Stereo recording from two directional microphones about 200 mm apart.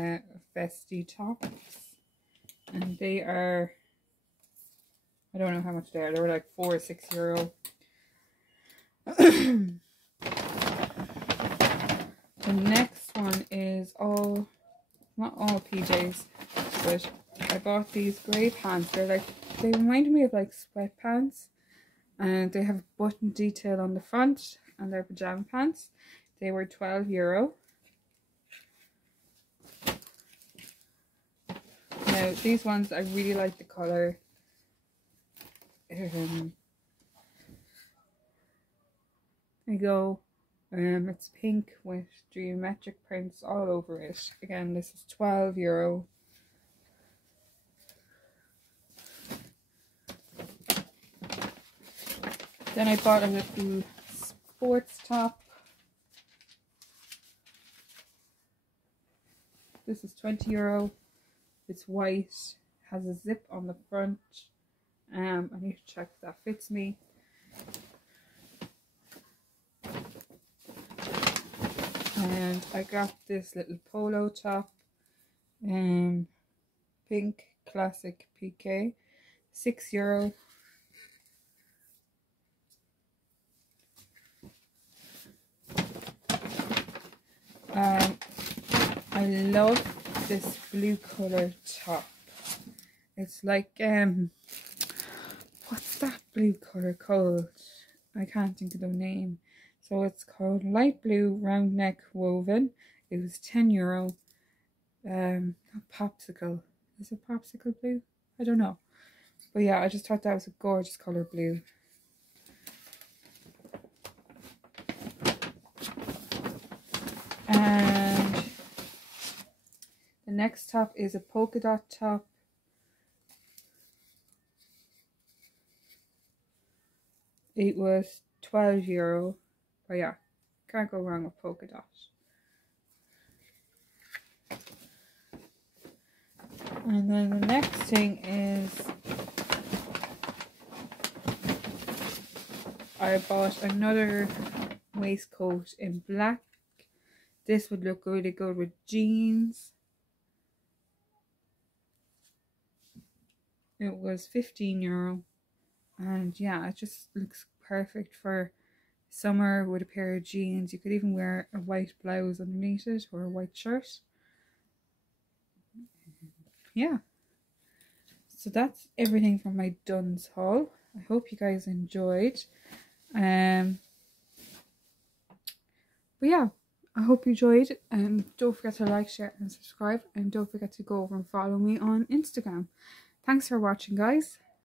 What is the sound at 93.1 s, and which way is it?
Speech, 5° right (ahead or behind).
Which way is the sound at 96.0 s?
Centre (ahead or behind).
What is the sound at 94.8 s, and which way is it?
Tearing, 5° right (ahead or behind).